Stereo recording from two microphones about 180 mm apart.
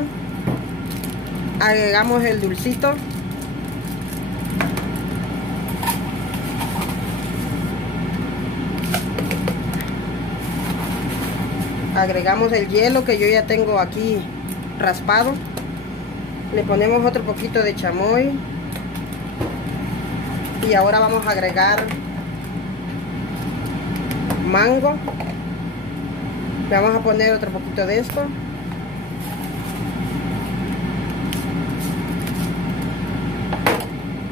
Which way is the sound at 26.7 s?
65° left (ahead or behind).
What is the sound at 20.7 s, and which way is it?
Speech, 65° left (ahead or behind).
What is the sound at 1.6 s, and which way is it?
Speech, 65° left (ahead or behind).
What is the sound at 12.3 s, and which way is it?
Speech, 70° left (ahead or behind).